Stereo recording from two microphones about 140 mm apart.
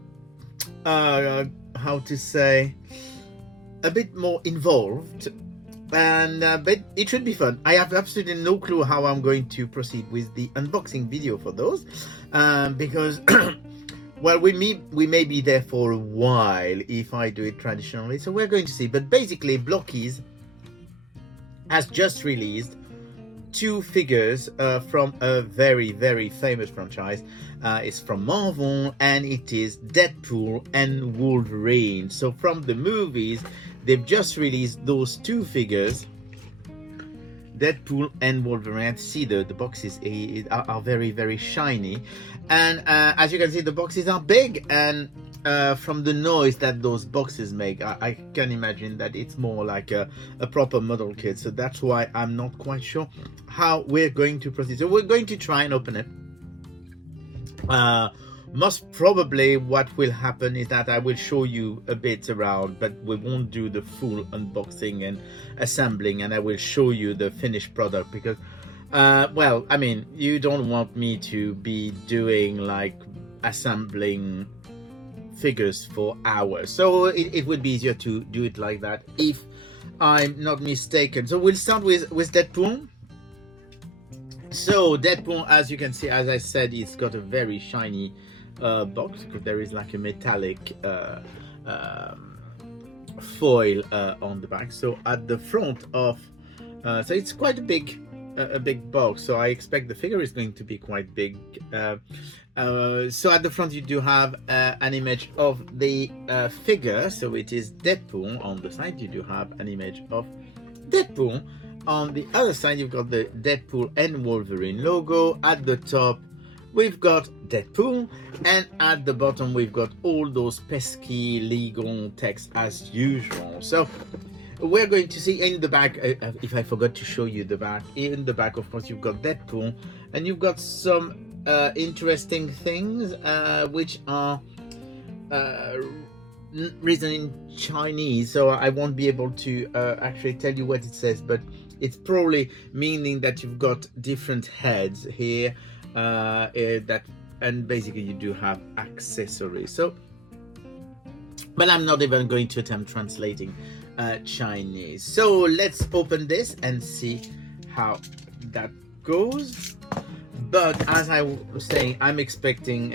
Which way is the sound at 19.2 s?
30° right (ahead or behind).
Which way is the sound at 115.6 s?
40° right (ahead or behind).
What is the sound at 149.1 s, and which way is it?
Speech, 50° right (ahead or behind).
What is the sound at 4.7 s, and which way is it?
Speech, 65° left (ahead or behind).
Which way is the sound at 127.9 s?
40° right (ahead or behind).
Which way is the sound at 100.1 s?
45° right (ahead or behind).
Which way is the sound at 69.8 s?
30° right (ahead or behind).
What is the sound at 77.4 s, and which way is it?
Speech, 35° right (ahead or behind).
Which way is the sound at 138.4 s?
25° right (ahead or behind).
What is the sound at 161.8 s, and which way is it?
Speech, 30° right (ahead or behind).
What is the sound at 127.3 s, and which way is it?
Speech, 20° right (ahead or behind).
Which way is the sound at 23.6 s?
25° right (ahead or behind).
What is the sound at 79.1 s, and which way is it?
Speech, 40° right (ahead or behind).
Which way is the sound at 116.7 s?
35° right (ahead or behind).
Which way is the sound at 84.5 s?
30° right (ahead or behind).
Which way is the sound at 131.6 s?
45° right (ahead or behind).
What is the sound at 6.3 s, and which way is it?
Speech, 30° right (ahead or behind).